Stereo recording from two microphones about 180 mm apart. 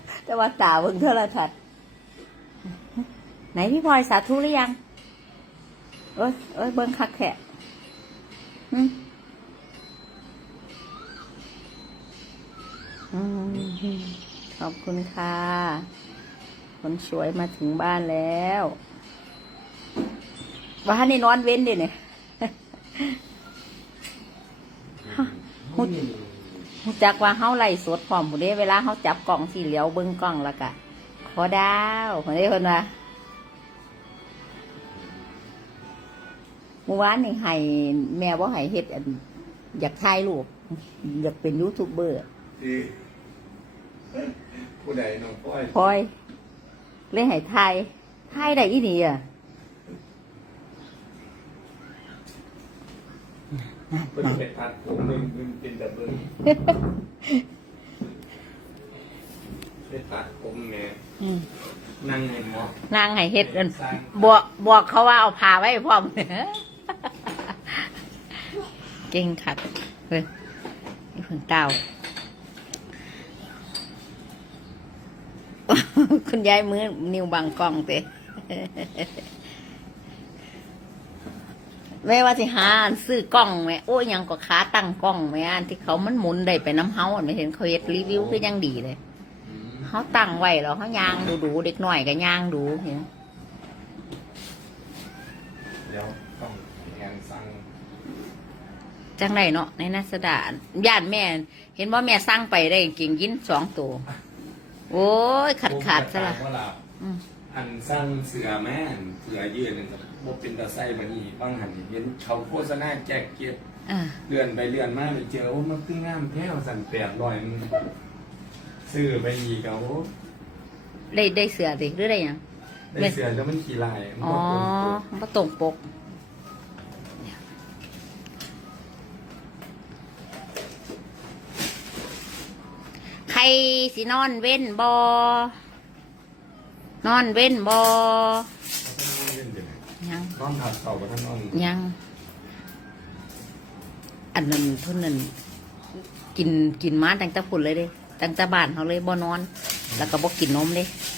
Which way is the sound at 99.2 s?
Centre (ahead or behind).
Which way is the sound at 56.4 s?
25° right (ahead or behind).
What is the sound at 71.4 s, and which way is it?
A woman's voice, 5° right (ahead or behind).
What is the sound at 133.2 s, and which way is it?
A woman's voice, 5° right (ahead or behind).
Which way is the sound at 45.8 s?
10° right (ahead or behind).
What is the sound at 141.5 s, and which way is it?
A woman's voice, centre (ahead or behind).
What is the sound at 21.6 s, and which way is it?
Speech, 10° right (ahead or behind).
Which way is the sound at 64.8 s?
10° right (ahead or behind).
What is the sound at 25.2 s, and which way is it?
Speech, 10° right (ahead or behind).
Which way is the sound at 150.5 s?
Centre (ahead or behind).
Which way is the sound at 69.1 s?
5° right (ahead or behind).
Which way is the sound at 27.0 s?
10° right (ahead or behind).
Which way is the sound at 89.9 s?
10° right (ahead or behind).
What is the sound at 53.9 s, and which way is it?
A man's voice, 20° right (ahead or behind).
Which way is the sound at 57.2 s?
20° right (ahead or behind).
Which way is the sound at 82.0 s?
5° right (ahead or behind).